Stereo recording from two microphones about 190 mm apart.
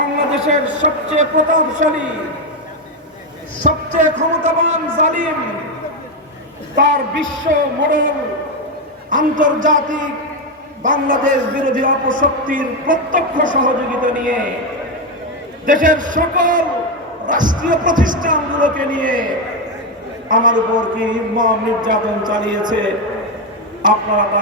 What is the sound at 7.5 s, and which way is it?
A man's voice, 45° right (ahead or behind).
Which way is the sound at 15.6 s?
45° right (ahead or behind).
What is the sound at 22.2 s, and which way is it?
A man's voice, 25° right (ahead or behind).